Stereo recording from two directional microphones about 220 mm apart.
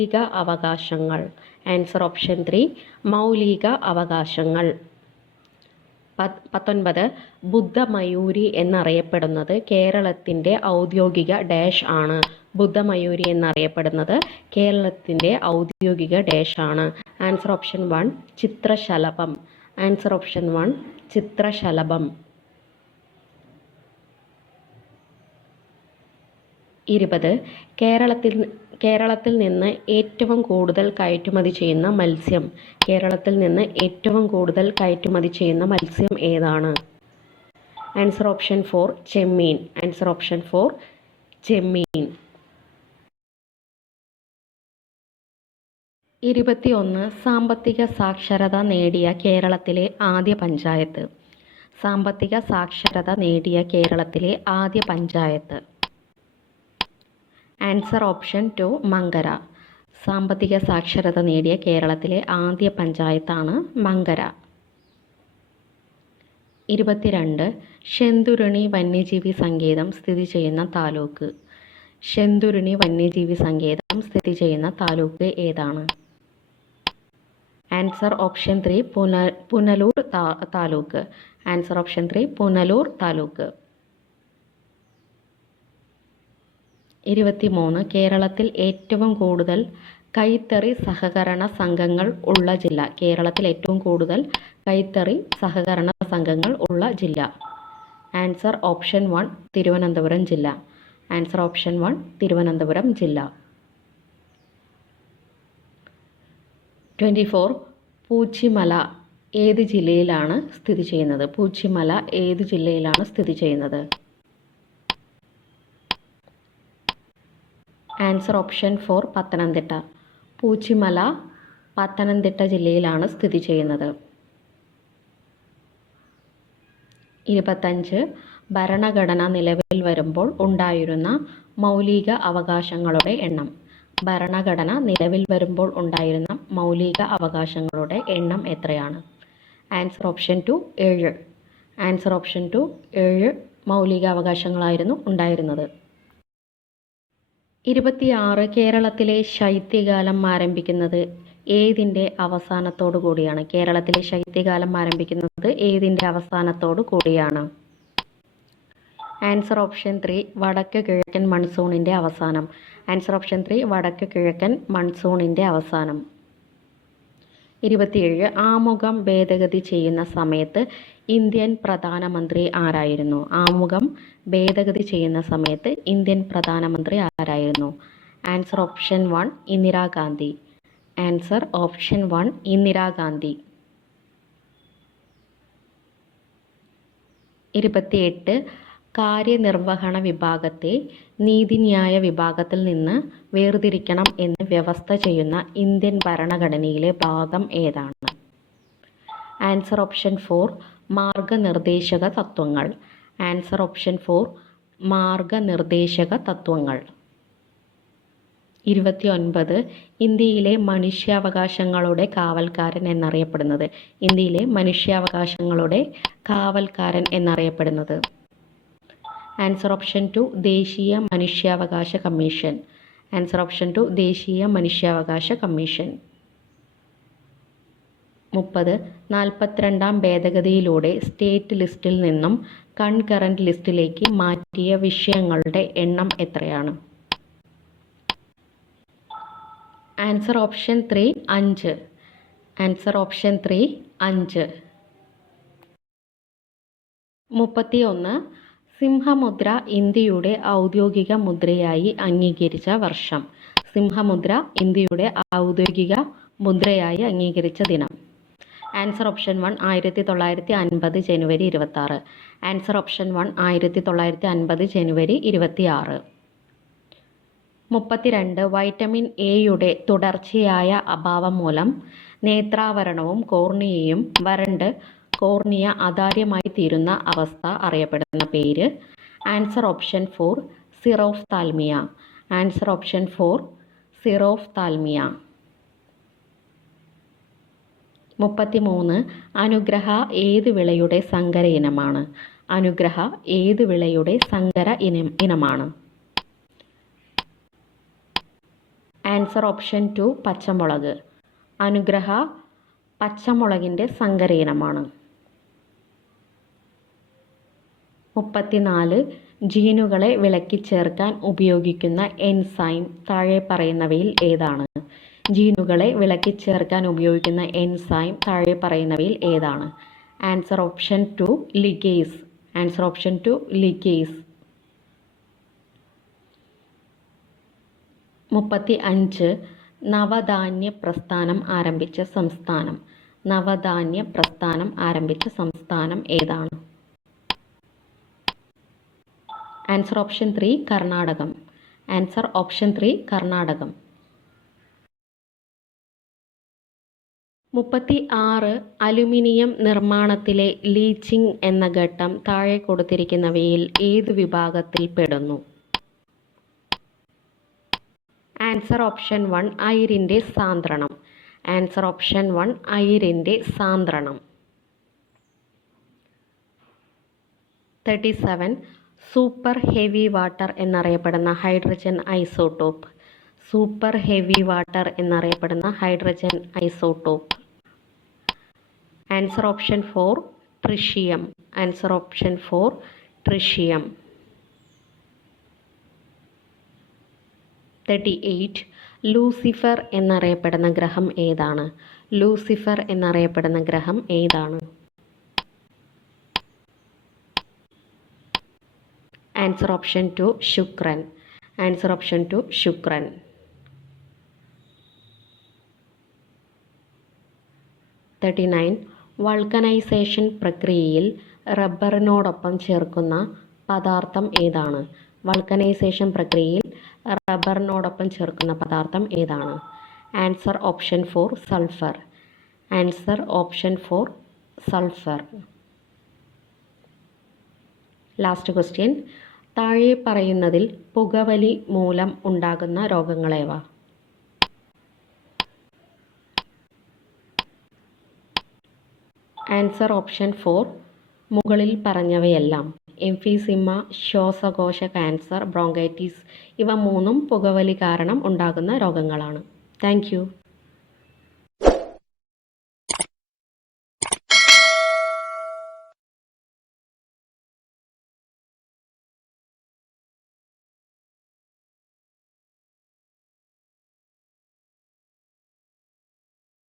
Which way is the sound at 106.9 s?
35° left (ahead or behind).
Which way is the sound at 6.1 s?
30° left (ahead or behind).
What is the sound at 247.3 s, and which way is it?
Speech, 30° left (ahead or behind).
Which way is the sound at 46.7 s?
35° left (ahead or behind).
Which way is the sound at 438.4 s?
Centre (ahead or behind).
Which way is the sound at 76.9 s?
Centre (ahead or behind).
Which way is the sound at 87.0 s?
35° left (ahead or behind).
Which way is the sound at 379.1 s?
40° left (ahead or behind).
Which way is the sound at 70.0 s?
35° left (ahead or behind).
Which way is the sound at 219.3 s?
35° left (ahead or behind).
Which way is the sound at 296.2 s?
Centre (ahead or behind).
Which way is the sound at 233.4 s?
35° left (ahead or behind).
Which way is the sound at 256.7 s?
35° left (ahead or behind).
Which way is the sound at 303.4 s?
30° left (ahead or behind).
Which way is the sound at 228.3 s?
30° left (ahead or behind).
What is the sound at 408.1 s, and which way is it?
A woman's voice, 35° left (ahead or behind).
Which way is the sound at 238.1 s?
Centre (ahead or behind).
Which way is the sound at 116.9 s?
Centre (ahead or behind).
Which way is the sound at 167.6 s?
35° left (ahead or behind).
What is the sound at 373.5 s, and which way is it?
A woman's voice, 35° left (ahead or behind).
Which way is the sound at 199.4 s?
35° left (ahead or behind).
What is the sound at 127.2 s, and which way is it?
A woman's voice, 35° left (ahead or behind).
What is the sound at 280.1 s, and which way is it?
A woman's voice, 30° left (ahead or behind).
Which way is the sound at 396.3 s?
Centre (ahead or behind).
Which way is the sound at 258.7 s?
35° left (ahead or behind).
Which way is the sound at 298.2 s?
Centre (ahead or behind).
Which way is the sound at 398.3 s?
Centre (ahead or behind).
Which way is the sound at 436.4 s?
Centre (ahead or behind).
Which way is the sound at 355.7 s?
Centre (ahead or behind).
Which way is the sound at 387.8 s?
35° left (ahead or behind).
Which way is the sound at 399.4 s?
35° left (ahead or behind).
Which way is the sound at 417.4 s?
30° left (ahead or behind).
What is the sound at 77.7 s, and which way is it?
Speech, 35° left (ahead or behind).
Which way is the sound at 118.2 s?
30° left (ahead or behind).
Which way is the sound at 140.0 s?
30° left (ahead or behind).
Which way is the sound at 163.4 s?
35° left (ahead or behind).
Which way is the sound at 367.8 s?
40° left (ahead or behind).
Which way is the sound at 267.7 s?
35° left (ahead or behind).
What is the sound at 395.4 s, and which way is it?
Tick, centre (ahead or behind).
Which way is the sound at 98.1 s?
35° left (ahead or behind).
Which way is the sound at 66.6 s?
35° left (ahead or behind).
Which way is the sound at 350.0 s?
35° left (ahead or behind).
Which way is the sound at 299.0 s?
35° left (ahead or behind).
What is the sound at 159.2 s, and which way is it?
A woman's voice, 35° left (ahead or behind).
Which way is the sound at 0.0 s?
30° left (ahead or behind).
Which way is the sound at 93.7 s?
35° left (ahead or behind).